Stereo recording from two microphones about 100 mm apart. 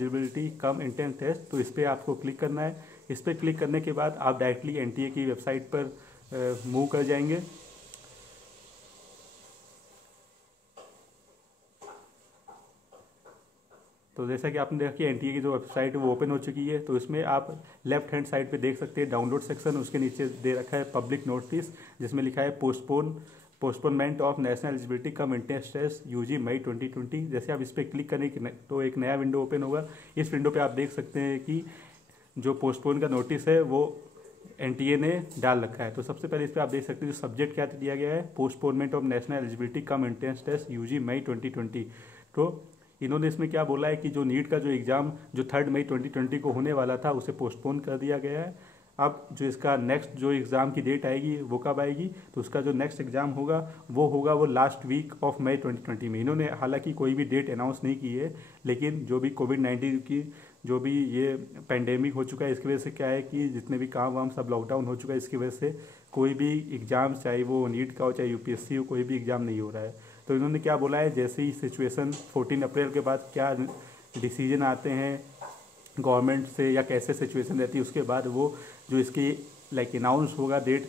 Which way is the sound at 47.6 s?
30° right (ahead or behind).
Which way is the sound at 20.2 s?
30° right (ahead or behind).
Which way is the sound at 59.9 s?
15° right (ahead or behind).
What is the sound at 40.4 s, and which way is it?
Speech, 20° right (ahead or behind).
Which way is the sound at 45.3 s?
10° right (ahead or behind).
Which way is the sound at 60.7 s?
25° right (ahead or behind).